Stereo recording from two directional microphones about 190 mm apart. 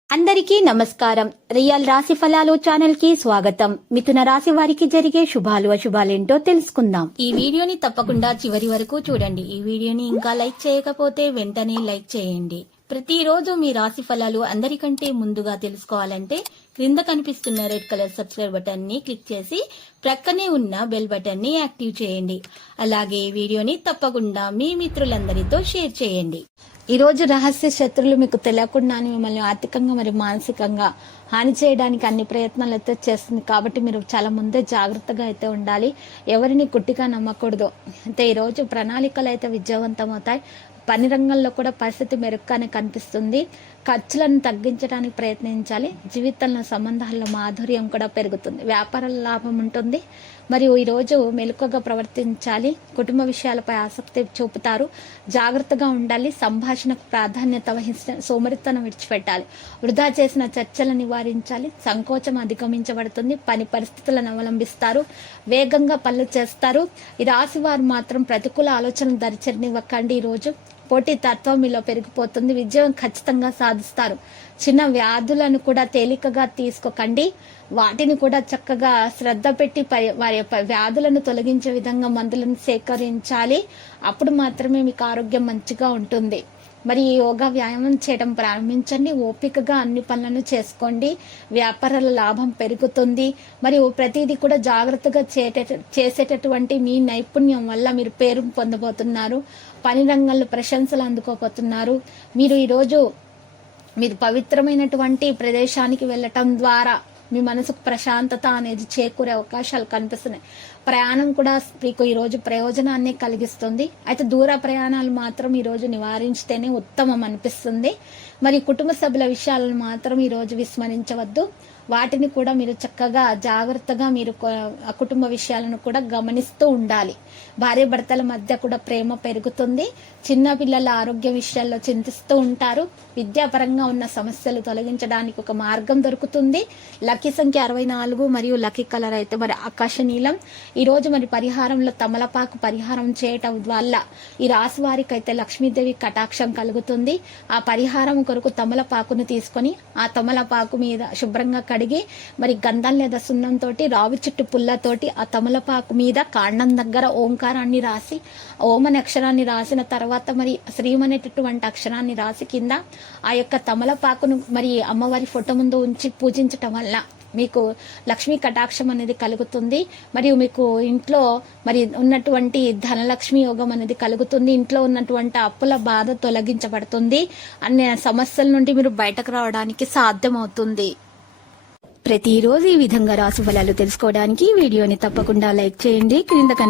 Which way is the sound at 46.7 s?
55° left (ahead or behind).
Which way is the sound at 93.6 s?
40° left (ahead or behind).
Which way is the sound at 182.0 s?
70° left (ahead or behind).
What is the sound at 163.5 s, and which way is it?
A woman's voice, 45° left (ahead or behind).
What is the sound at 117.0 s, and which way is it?
A woman's voice, 45° left (ahead or behind).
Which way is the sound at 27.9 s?
50° left (ahead or behind).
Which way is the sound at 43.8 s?
50° left (ahead or behind).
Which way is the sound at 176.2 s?
35° left (ahead or behind).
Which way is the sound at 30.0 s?
60° left (ahead or behind).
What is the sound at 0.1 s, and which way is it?
A woman's voice, centre (ahead or behind).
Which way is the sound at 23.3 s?
30° left (ahead or behind).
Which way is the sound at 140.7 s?
50° left (ahead or behind).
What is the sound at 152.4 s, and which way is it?
A woman's voice, 45° left (ahead or behind).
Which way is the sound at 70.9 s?
45° left (ahead or behind).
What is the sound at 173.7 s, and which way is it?
A woman's voice, 50° left (ahead or behind).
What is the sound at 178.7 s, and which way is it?
Speech, 10° left (ahead or behind).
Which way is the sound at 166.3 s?
50° left (ahead or behind).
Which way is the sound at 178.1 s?
45° left (ahead or behind).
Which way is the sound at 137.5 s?
15° left (ahead or behind).